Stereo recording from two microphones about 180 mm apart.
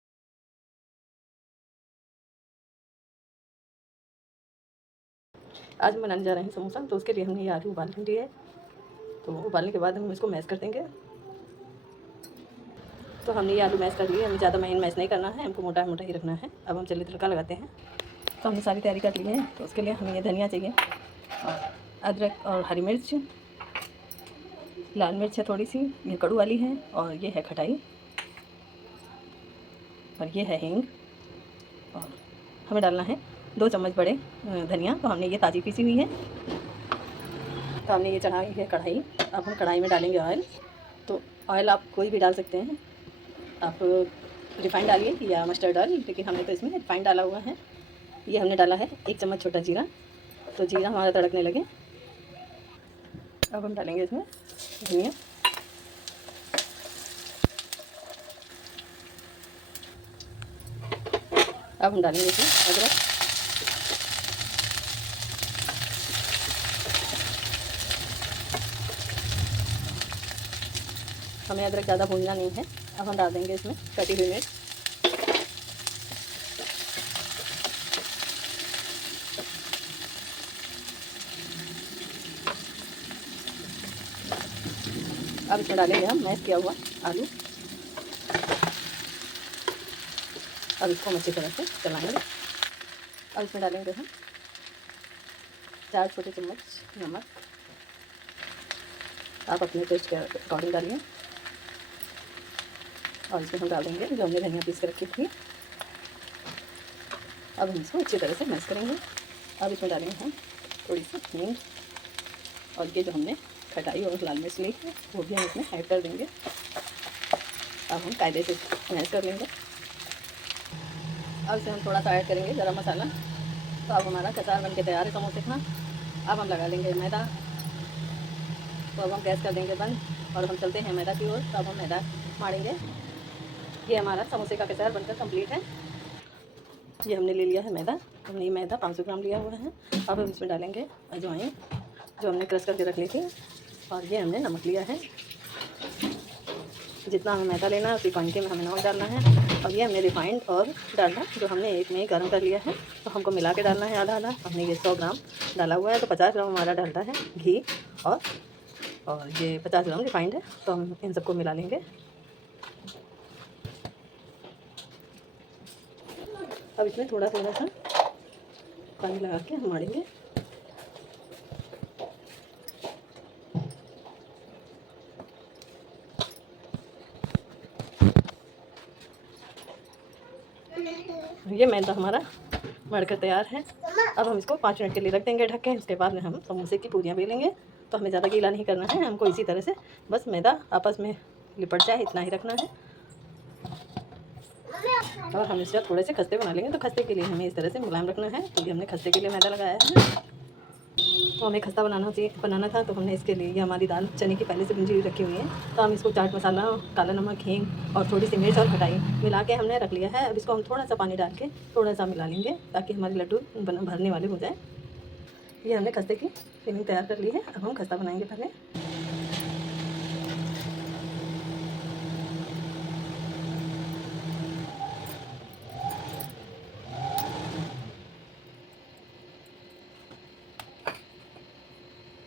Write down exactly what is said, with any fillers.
आज हम बनाने जा रहे हैं समोसा, तो उसके लिए हमने ये आलू उबाल लिए है। तो उबालने के बाद हम इसको मैश कर देंगे। तो हमने ये आलू मैश कर लिए, हमें ज़्यादा महीन मैश नहीं करना है, हमको मोटा मोटा ही रखना है। अब हम चलिए तड़का लगाते हैं। तो हमने सारी तैयारी कर ली है। तो उसके लिए हमें ये धनिया चाहिए और अदरक और हरी मिर्च, लाल मिर्च है थोड़ी सी, ये कड़ू वाली है, और ये है खटाई, और ये है हींग। और हमें डालना है दो चम्मच बड़े धनिया। तो हमने ये ताज़ी पीसी हुई है। तो हमने ये चढ़ाई है कढ़ाई। अब हम कढ़ाई में डालेंगे ऑयल। तो ऑयल आप कोई भी डाल सकते हैं, आप रिफाइंड डालिए या मस्टर्ड ऑयल, लेकिन हमने तो इसमें रिफाइंड डाला हुआ है। ये हमने डाला है एक चम्मच छोटा जीरा। तो जीरा हमारा तड़कने लगे। अब हम डालेंगे इसमें धनिया, अब हम डालेंगे इसमें अदरक, हमें अदरक ज़्यादा भूनना नहीं है। अब हम डाल देंगे इसमें कटी हुई मिर्च, अब इसमें डालेंगे हम मैश किया हुआ आलू। अब इसको हम अच्छी तरह से चलाएंगे। अब इसमें डालेंगे हम चार छोटे चम्मच नमक, आप अपने टेस्ट के अकॉर्डिंग डालिए। और इसमें हम डाल देंगे जो हमने धनिया पीस कर रखी थी। अब हम इसको अच्छी तरह से मैश करेंगे। अब इसमें डालेंगे हम थोड़ी सी हींग, और ये जो हमने खटाई और लाल मिर्च ली है वो भी हम इसमें ऐड कर देंगे। अब हम कायदे से मैश कर लेंगे। अब इसे हम थोड़ा सा ऐड करेंगे गरम मसाला। तो अब हमारा कचार बन के तैयार है समोसे का। अब हम लगा लेंगे मैदा। तो अब हम गैस कर देंगे बंद और हम चलते हैं मैदा की ओर। तो अब हम मैदा मारेंगे। ये हमारा समोसे का कचार बनकर कंप्लीट है। ये हमने ले लिया है मैदा। हमने ये मैदा पाँच सौ ग्राम लिया हुआ है। अब हम इसमें डालेंगे अजवाइन जो हमने क्रश करके रख ली थी, और ये हमने नमक लिया है। जितना हमें मैदा लेना है उसी क्वांटिटी में हमें नमक डालना है। और ये हमने रिफाइंड और डालडा जो हमने एक में गर्म कर लिया है, तो हमको मिला के डालना है आधा आधा। हमने ये सौ ग्राम डाला हुआ है, तो पचास ग्राम हमारा डालडा है घी, और और ये पचास ग्राम रिफाइंड है। तो हम इन सबको मिला लेंगे। अब इसमें थोड़ा थोड़ा सा पानी लगा के हम मारेंगे। ये मैदा हमारा मढ़कर तैयार है। अब हम इसको पाँच मिनट के लिए रख देंगे ढक के। उसके बाद में हम समोसे की पूरियाँ बेलेंगे। तो हमें ज़्यादा गीला नहीं करना है, हमको इसी तरह से बस मैदा आपस में लिपट जाए इतना ही रखना है। और हम इसका थोड़े से खस्ते बना लेंगे। तो खस्ते के लिए हमें इस तरह से मुलायम रखना है, क्योंकि हमने खस्ते के लिए मैदा लगाया है। तो हमें खस्ता बनाना चाहिए बनाना था, तो हमने इसके लिए ये हमारी दाल चने की पहले से भुंजी हुई रखी हुई है। तो हम इसको चाट मसाला, काला नमक, हींग और थोड़ी सी मिर्च और खटाई मिला के हमने रख लिया है। अब इसको हम थोड़ा सा पानी डाल के थोड़ा सा मिला लेंगे, ताकि हमारे लड्डू बना भरने वाले हो जाए। ये हमने खस्ते की फिलिंग तैयार कर ली है। अब हम खस्ता बनाएंगे पहले।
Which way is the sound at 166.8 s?
45° left (ahead or behind).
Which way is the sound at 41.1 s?
20° right (ahead or behind).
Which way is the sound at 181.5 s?
Centre (ahead or behind).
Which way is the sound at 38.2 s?
10° right (ahead or behind).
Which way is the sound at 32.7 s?
5° right (ahead or behind).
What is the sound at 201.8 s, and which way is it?
Speech, 10° right (ahead or behind).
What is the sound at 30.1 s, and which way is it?
A woman's voice, 5° right (ahead or behind).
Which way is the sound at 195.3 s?
15° right (ahead or behind).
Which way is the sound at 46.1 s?
30° right (ahead or behind).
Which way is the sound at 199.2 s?
15° right (ahead or behind).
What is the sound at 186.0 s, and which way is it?
Speech, 5° right (ahead or behind).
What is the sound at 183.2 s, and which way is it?
Speech, 5° right (ahead or behind).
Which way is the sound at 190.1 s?
15° right (ahead or behind).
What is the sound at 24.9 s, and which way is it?
A woman's voice, 5° right (ahead or behind).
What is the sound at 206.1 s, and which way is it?
Speech, 10° right (ahead or behind).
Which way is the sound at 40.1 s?
10° right (ahead or behind).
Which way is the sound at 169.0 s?
45° left (ahead or behind).